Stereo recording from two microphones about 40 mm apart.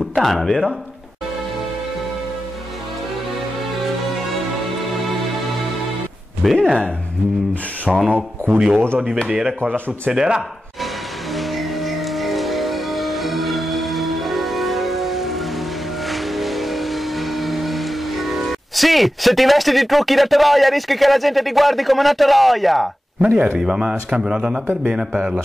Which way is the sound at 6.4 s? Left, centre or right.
Centre.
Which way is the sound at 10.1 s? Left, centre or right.
Centre.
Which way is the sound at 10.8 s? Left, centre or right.
Centre.